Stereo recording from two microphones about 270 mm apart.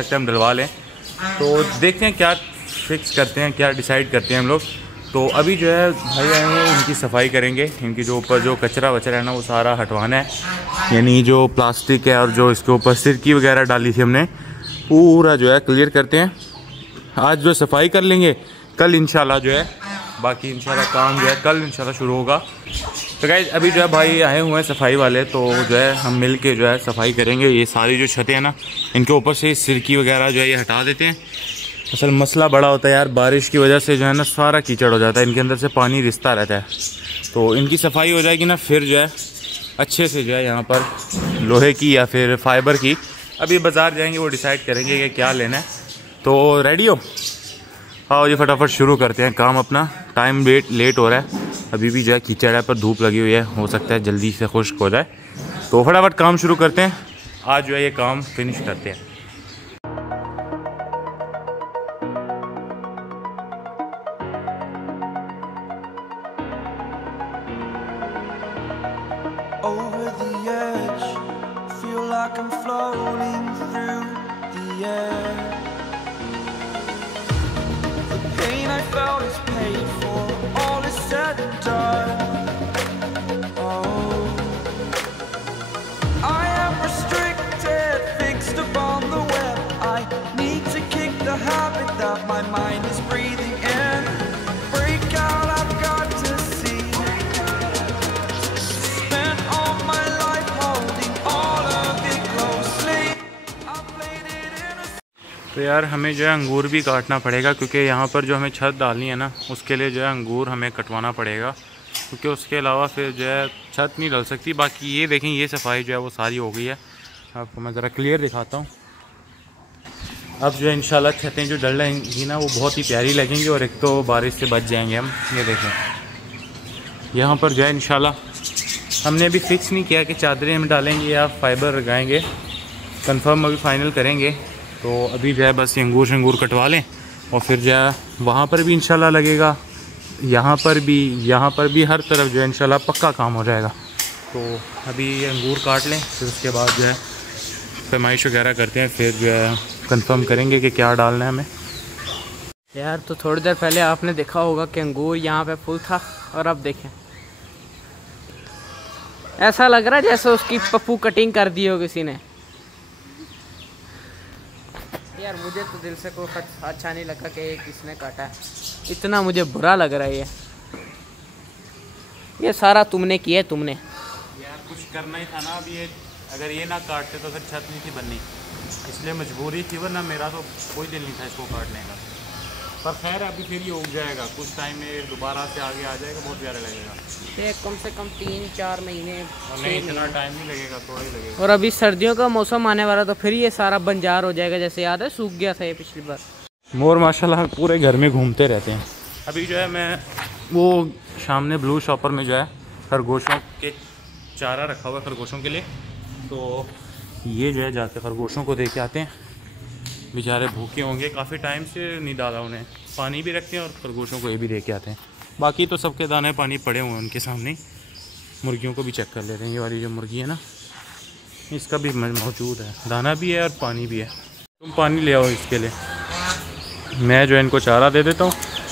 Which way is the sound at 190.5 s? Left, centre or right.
Centre.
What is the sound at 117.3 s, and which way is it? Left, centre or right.
Speech, centre.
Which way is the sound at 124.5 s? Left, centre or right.
Left.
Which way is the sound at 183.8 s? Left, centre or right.
Centre.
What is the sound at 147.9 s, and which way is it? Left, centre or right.
Speech, right.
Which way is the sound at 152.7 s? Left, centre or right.
Centre.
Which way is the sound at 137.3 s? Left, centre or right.
Right.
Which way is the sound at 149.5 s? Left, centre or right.
Centre.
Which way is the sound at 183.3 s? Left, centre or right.
Left.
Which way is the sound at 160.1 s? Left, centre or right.
Centre.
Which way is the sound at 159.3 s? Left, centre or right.
Centre.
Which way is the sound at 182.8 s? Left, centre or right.
Centre.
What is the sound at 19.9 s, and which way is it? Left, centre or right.
Speech, centre.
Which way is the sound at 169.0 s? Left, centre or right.
Centre.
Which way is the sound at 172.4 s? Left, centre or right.
Centre.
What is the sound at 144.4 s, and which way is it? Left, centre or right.
Speech, centre.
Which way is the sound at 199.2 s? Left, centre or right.
Centre.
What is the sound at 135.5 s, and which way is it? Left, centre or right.
Speech, right.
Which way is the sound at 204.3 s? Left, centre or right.
Centre.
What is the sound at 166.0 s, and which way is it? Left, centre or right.
Speech, centre.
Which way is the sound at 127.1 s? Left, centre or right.
Centre.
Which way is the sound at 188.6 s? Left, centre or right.
Centre.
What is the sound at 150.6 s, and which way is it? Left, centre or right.
Speech, centre.